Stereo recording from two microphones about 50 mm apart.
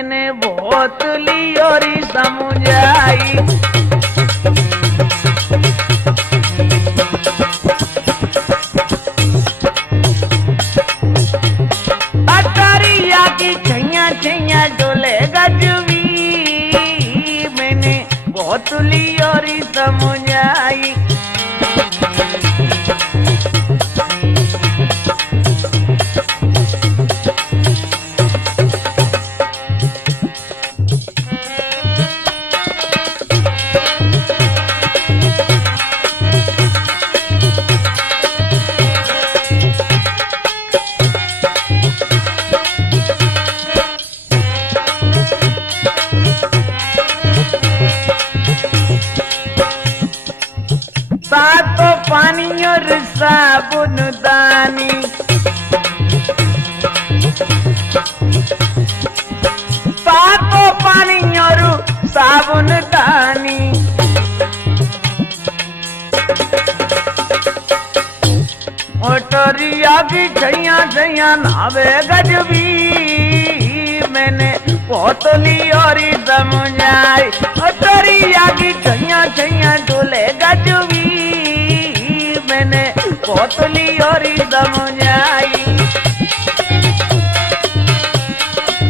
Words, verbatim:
ने बहुत लियो री समझाई अटारिया की छैया छैया डोले गजवी मैंने बहुत लियो री समझाई सातो पानी और साबुन दानी सातो पानी और साबुन दानी ओटरिया की छैया छैया नावे गजबी मैंने बहुत लियोरी समझाई ओटरिया की छैया छैया डोले गजबी मैंने बहुत लियोरी समझाई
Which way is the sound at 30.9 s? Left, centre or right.
Right.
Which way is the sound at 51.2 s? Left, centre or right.
Right.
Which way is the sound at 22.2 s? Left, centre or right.
Right.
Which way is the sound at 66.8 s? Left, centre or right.
Right.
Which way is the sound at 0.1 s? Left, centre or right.
Right.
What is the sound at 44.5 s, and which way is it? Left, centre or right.
Music, right.